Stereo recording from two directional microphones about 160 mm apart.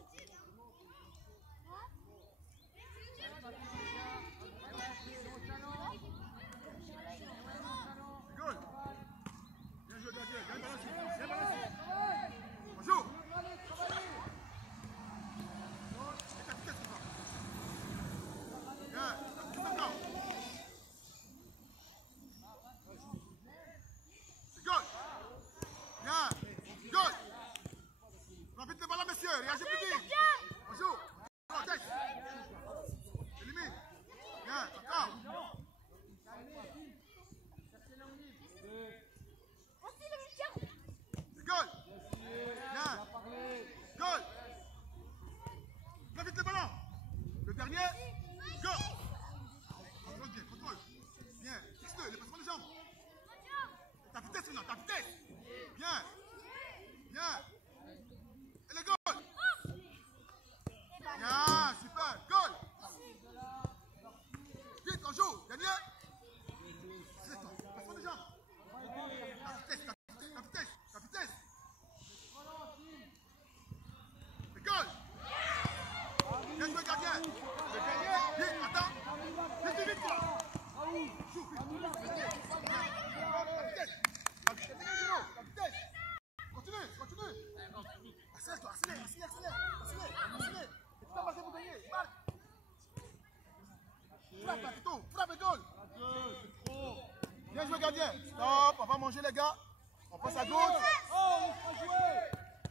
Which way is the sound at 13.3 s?
40° right (ahead or behind).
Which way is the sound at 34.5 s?
5° right (ahead or behind).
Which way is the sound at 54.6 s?
5° right (ahead or behind).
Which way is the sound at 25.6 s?
5° right (ahead or behind).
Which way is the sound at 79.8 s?
5° right (ahead or behind).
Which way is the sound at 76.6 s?
5° right (ahead or behind).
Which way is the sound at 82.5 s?
35° right (ahead or behind).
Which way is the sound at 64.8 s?
5° right (ahead or behind).